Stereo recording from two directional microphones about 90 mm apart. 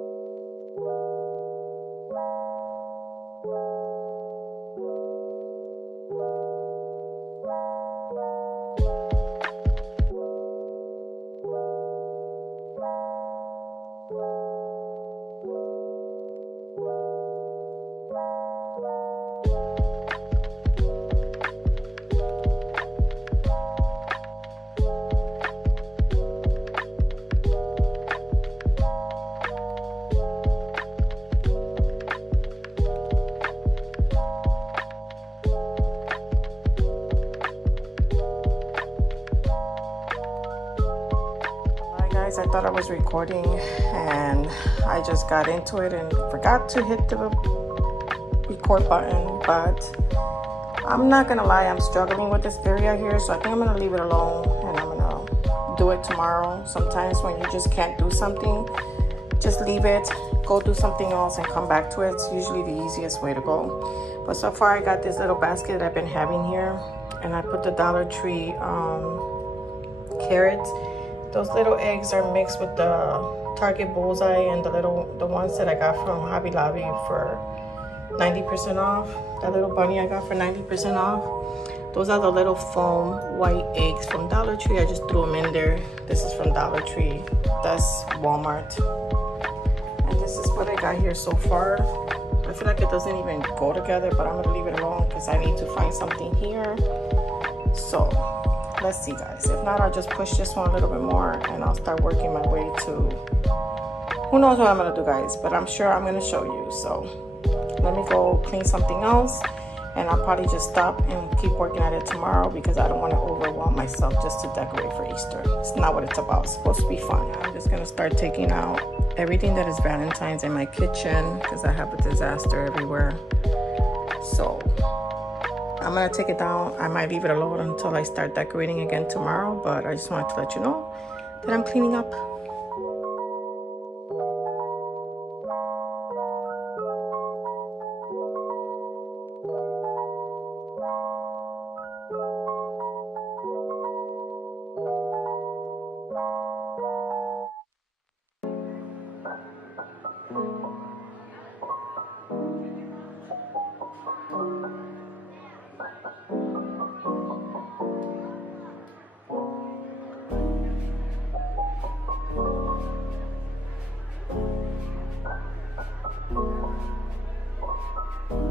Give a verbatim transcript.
I thought I was recording and I just got into it and forgot to hit the record button, but I'm not gonna lie, I'm struggling with this area here, so I think I'm gonna leave it alone and I'm gonna do it tomorrow. Sometimes when you just can't do something, just leave it, go do something else and come back to it. It's usually the easiest way to go. But so far I got this little basket that I've been having here, and I put the Dollar Tree um, carrots. Those little eggs are mixed with the Target Bullseye and the little the ones that I got from Hobby Lobby for ninety percent off. That little bunny I got for ninety percent off. Those are the little foam white eggs from Dollar Tree. I just threw them in there. This is from Dollar Tree. That's Walmart. And this is what I got here so far. I feel like it doesn't even go together, but I'm gonna leave it alone because I need to find something here. So let's see, guys. If not, I'll just push this one a little bit more and I'll start working my way to, who knows what I'm gonna do, guys, but I'm sure I'm gonna show you. So let me go clean something else and I'll probably just stop and keep working at it tomorrow because I don't want to overwhelm myself just to decorate for Easter. It's not what it's about. It's supposed to be fun. I'm just gonna start taking out everything that is Valentine's in my kitchen because I have a disaster everywhere. So I'm gonna take it down. I might leave it alone until I start decorating again tomorrow, but I just wanted to let you know that I'm cleaning up.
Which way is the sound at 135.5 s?
20° right (ahead or behind).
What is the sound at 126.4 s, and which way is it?
Speech, 25° left (ahead or behind).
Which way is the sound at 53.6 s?
25° left (ahead or behind).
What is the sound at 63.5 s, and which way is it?
Music, 5° left (ahead or behind).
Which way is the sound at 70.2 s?
10° left (ahead or behind).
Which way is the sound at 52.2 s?
20° left (ahead or behind).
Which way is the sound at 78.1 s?
10° left (ahead or behind).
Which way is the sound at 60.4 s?
5° left (ahead or behind).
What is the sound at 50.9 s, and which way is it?
Speech, 25° left (ahead or behind).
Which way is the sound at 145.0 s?
20° right (ahead or behind).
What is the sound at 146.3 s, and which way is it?
Music, 20° right (ahead or behind).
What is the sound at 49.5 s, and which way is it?
Speech, 20° left (ahead or behind).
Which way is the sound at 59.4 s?
25° left (ahead or behind).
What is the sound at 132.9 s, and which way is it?
Music, 20° right (ahead or behind).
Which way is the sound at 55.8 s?
5° left (ahead or behind).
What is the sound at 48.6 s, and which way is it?
Speech, centre (ahead or behind).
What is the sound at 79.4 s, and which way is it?
Speech, centre (ahead or behind).